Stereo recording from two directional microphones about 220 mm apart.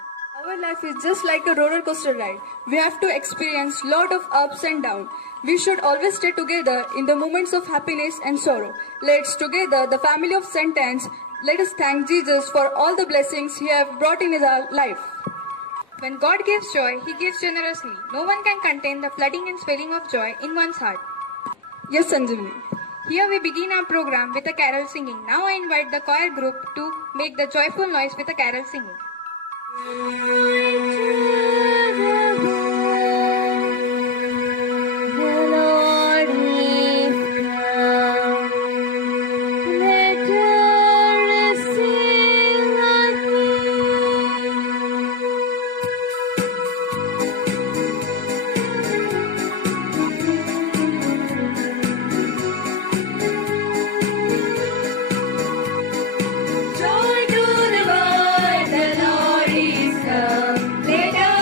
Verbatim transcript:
Our life is just like a roller coaster ride. We have to experience lot of ups and downs. We should always stay together in the moments of happiness and sorrow. Let's together, the family of Saint Anne's, let us thank Jesus for all the blessings He has brought in our life. When God gives joy, He gives generously. No one can contain the flooding and swelling of joy in one's heart. Yes, Sanjeevani. Here we begin our program with a carol singing. Now I invite the choir group to make the joyful noise with a carol singing.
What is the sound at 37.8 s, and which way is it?
Music, 40° right (ahead or behind).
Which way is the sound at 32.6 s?
40° right (ahead or behind).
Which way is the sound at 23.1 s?
45° right (ahead or behind).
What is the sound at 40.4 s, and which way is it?
Music, 40° right (ahead or behind).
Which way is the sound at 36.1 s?
65° right (ahead or behind).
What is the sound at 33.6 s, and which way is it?
Music, 60° right (ahead or behind).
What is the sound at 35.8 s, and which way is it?
Music, 40° right (ahead or behind).